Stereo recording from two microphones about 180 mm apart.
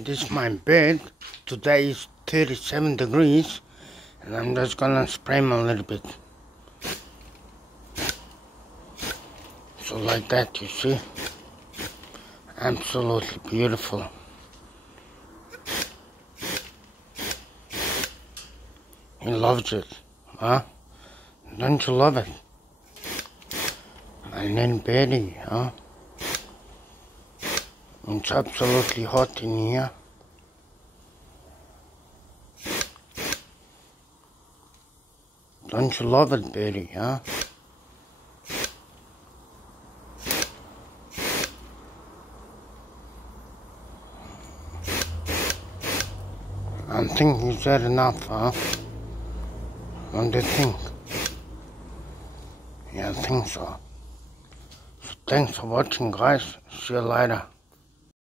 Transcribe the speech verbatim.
This is my bed. Today is thirty-seven degrees and I'm just gonna spray them a little bit. So like that, you see. Absolutely beautiful. He loves it, huh? Don't you love it? And then Betty, huh? It's absolutely hot in here. Don't you love it, Betty, huh? I think he's had enough, huh? What do you think? Yeah, I think so. So thanks for watching, guys. See you later.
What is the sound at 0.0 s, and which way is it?
Speech, 5° right (ahead or behind).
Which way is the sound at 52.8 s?
15° left (ahead or behind).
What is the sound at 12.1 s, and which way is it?
Speech, 10° left (ahead or behind).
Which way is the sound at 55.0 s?
10° left (ahead or behind).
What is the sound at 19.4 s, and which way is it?
Speech, centre (ahead or behind).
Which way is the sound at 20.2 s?
10° left (ahead or behind).